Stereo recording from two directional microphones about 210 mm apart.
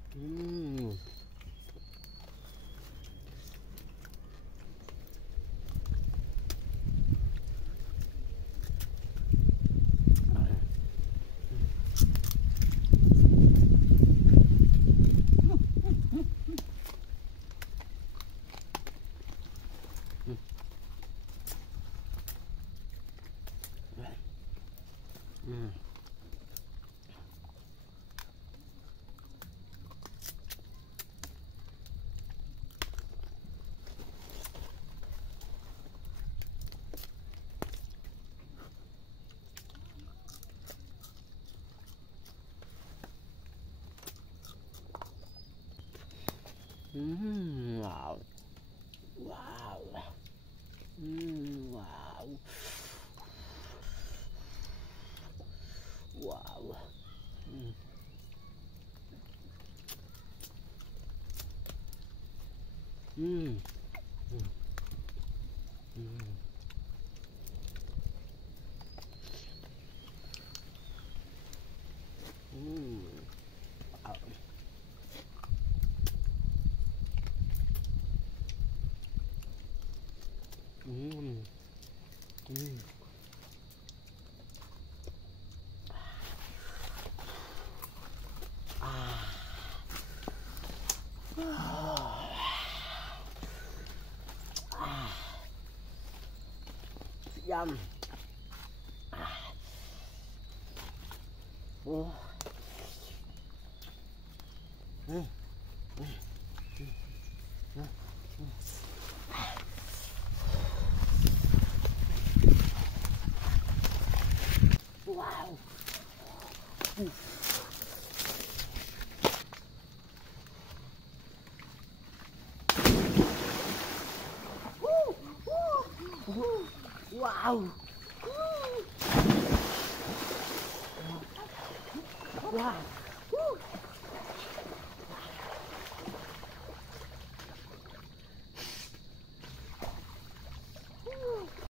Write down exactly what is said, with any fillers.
Hmm. Mm. Mm, wow. Wow. Mm, wow. Wow. Mm. Mm. Mm. Mm. Mm. Wow. Mm. Mm. Yum. Oh. Mm. Mm. Mm. Mm. Wow. Mm. Wow. Wow.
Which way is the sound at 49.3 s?
Centre (ahead or behind).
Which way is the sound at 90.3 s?
10° left (ahead or behind).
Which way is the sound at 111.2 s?
5° right (ahead or behind).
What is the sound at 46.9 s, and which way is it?
Speech, centre (ahead or behind).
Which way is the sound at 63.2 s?
5° left (ahead or behind).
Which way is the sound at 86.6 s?
5° right (ahead or behind).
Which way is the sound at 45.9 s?
5° left (ahead or behind).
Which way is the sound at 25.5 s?
10° right (ahead or behind).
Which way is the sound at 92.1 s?
Centre (ahead or behind).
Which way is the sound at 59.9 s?
5° left (ahead or behind).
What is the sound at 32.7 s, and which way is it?
Biting, 10° right (ahead or behind).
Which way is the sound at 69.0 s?
5° left (ahead or behind).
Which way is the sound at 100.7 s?
5° right (ahead or behind).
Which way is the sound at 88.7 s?
Centre (ahead or behind).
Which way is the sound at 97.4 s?
Centre (ahead or behind).